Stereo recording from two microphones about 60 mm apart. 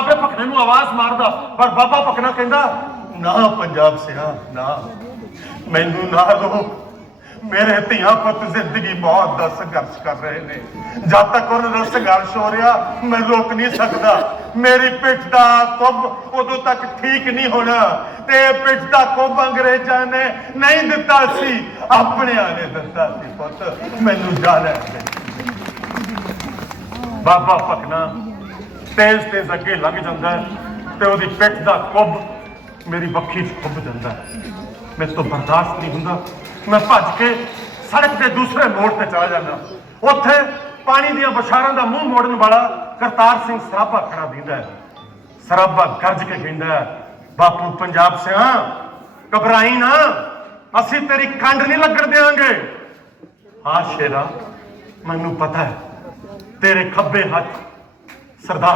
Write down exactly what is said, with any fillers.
ਆਪੇ ਭਖਣੇ ਨੂੰ ਆਵਾਜ਼ ਮਾਰਦਾ, ਪਰ ਬਾਬਾ ਭਖਣਾ ਕਹਿੰਦਾ ਨਾ ਪੰਜਾਬ ਸਿਆ ਨਾ, ਮੈਨੂੰ ਨਾ ਰੋਕ, ਮੇਰੇ ਧੀਆਂ ਪੁੱਤ ਜ਼ਿੰਦਗੀ ਮੌਤ ਦਾ ਸੰਘਰਸ਼ ਕਰ ਰਹੇ ਨੇ, ਜਦ ਤੱਕ ਉਹਨਾਂ ਦਾ ਸੰਘਰਸ਼ ਹੋ ਰਿਹਾ ਮੈਂ ਰੋਕ ਨਹੀਂ ਸਕਦਾ। ਮੇਰੀ ਪਿੱਠ ਦਾ ਕੁੱਬ ਉਦੋਂ ਤੱਕ ਠੀਕ ਨਹੀਂ ਹੋਣਾ, ਤੇ ਪਿੱਠ ਦਾ ਕੁੱਬ ਅੰਗਰੇਜ਼ਾਂ ਨੇ ਨਹੀਂ ਦਿੱਤਾ ਸੀ, ਆਪਣਿਆਂ ਨੇ ਦਿੱਤਾ ਸੀ। ਪੁੱਤ ਮੈਨੂੰ ਜਾ ਲੈ। ਬਾਬਾ ਭਖਣਾ ਤੇਜ਼ ਤੇਜ਼ ਅੱਗੇ ਲੱਗ ਜਾਂਦਾ ਤੇ ਉਹਦੀ ਪਿੱਠ ਦਾ ਕੁੱਬ ਮੇਰੀ ਬੱਖੀ 'ਚ ਖੁੱਭ ਜਾਂਦਾ। ਮੇਰੇ ਤੋਂ ਬਰਦਾਸ਼ਤ ਨਹੀਂ ਹੁੰਦਾ, ਮੈਂ ਭੱਜ ਕੇ ਸੜਕ ਦੇ ਦੂਸਰੇ ਮੋੜ ਤੇ ਚਲਾ ਜਾਂਦਾ। ਉੱਥੇ ਪਾਣੀ ਦੀਆਂ ਬਸ਼ਾਰਾਂ ਦਾ ਮੂੰਹ ਮੋੜਨ ਵਾਲਾ ਕਰਤਾਰ ਸਿੰਘ ਸਰਾਭਾ ਖੜਾ ਦਿੰਦਾ ਹੈ। ਸਰਾਭਾ ਗਰਜ ਕੇ ਕਹਿੰਦਾ, ਬਾਪੂ ਪੰਜਾਬ ਸਿਆ ਘਬਰਾਈ ਨਾ, ਅਸੀਂ ਤੇਰੀ ਕੰਡ ਨਹੀਂ ਲੱਗਣ ਦੇਵਾਂਗੇ। ਹਾਂ ਸ਼ੇਰਾ, ਮੈਨੂੰ ਪਤਾ ਹੈ ਤੇਰੇ ਖੱਬੇ ਹੱਥ ਸਰਦਾਰ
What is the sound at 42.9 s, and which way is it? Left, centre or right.
A man's voice, left.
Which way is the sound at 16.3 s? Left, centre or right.
Left.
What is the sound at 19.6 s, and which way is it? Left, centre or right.
A man's voice, left.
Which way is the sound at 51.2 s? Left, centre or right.
Left.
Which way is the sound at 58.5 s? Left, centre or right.
Left.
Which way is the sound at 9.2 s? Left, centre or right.
Left.